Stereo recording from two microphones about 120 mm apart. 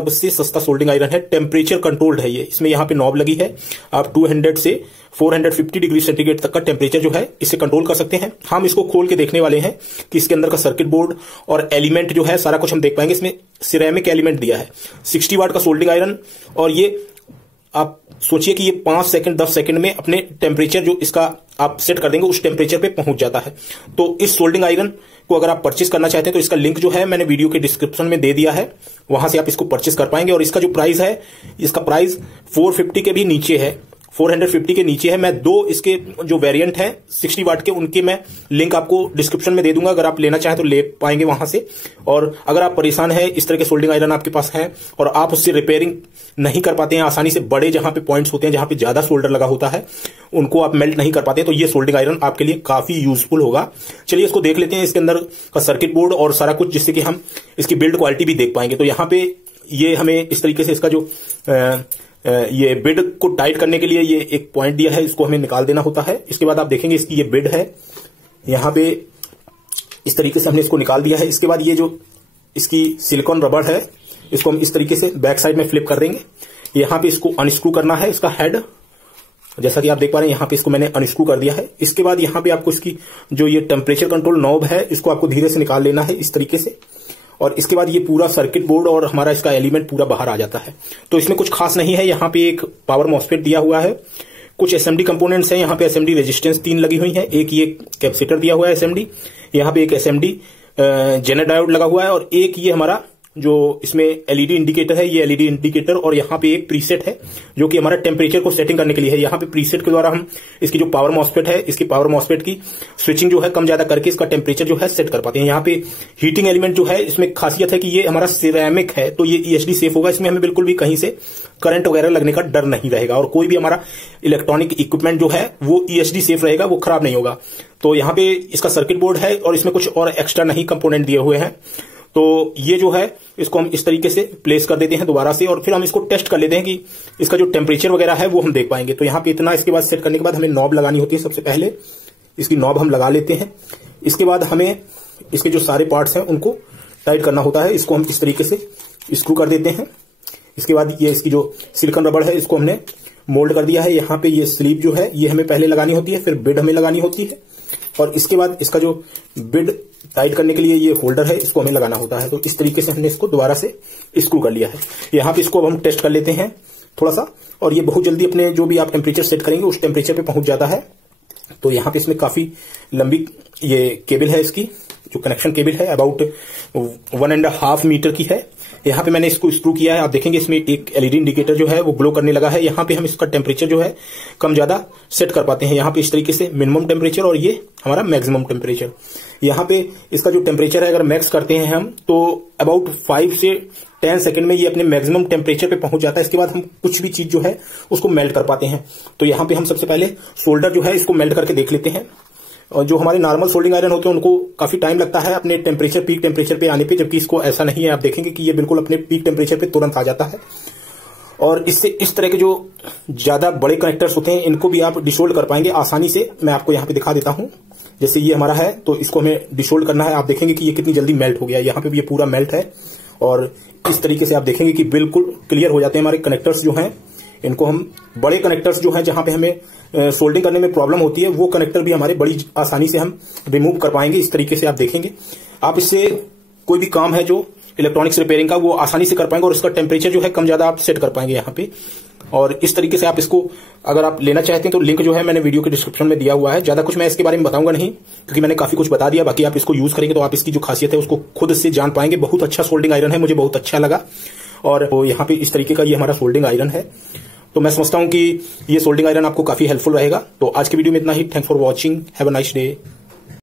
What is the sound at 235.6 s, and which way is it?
Speech, 45° left (ahead or behind).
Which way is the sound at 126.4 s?
10° left (ahead or behind).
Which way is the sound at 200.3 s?
25° left (ahead or behind).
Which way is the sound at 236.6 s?
25° left (ahead or behind).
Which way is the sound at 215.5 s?
25° left (ahead or behind).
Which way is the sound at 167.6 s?
25° left (ahead or behind).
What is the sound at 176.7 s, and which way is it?
Speech, centre (ahead or behind).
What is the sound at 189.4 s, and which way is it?
Speech, 30° left (ahead or behind).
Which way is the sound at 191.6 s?
15° left (ahead or behind).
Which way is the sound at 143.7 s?
30° left (ahead or behind).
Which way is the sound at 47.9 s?
5° left (ahead or behind).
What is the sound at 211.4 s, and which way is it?
Speech, 25° left (ahead or behind).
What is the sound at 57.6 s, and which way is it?
A man's voice, centre (ahead or behind).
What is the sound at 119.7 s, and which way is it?
A man's voice, centre (ahead or behind).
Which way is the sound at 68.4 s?
25° left (ahead or behind).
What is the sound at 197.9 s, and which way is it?
Speech, 45° left (ahead or behind).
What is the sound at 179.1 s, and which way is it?
A man's voice, centre (ahead or behind).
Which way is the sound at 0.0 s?
Centre (ahead or behind).